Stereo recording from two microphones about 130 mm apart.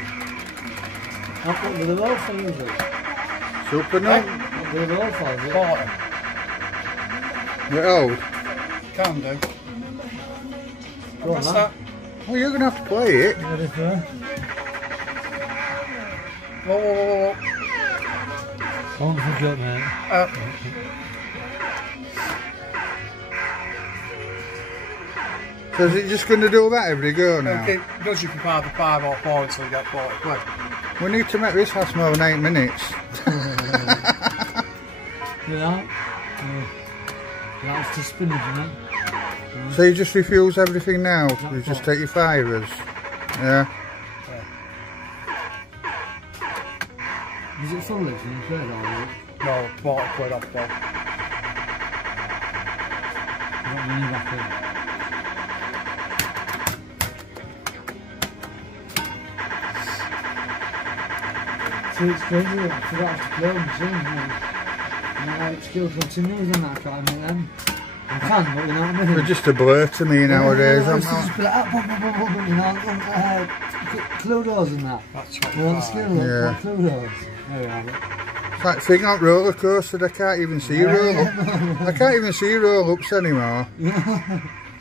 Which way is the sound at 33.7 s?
25° left (ahead or behind).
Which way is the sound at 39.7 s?
35° left (ahead or behind).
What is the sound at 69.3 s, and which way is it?
Speech, 10° left (ahead or behind).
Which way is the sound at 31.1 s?
15° left (ahead or behind).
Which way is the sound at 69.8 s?
20° left (ahead or behind).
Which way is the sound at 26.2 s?
20° left (ahead or behind).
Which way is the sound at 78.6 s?
30° left (ahead or behind).